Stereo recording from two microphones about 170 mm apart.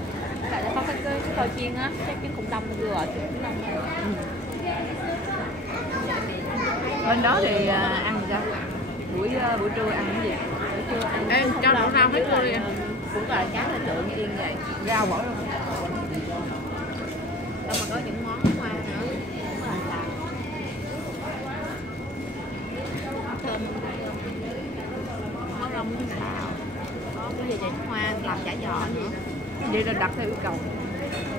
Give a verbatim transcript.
Tại là con phải chơi cái trò chiên á, cái cái khủng long vừa ở chỗ khủng long này. Ừ. Bên đó thì ăn gì sao? Buổi buổi trưa ăn cái gì? Buổi trưa ăn Ê, cho đậu rau hết trưa đi. Cũng là cháo là tượng chiên vậy. Rau bỏ luôn. Xong mà có những món hoa nữa. Cũng là xào. Thơm. Món rau muống xào. Có cái gì vậy? Hoa làm chả giò nữa. Vậy là đặt theo yêu cầu.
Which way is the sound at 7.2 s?
15° right (ahead or behind).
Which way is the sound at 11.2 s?
70° left (ahead or behind).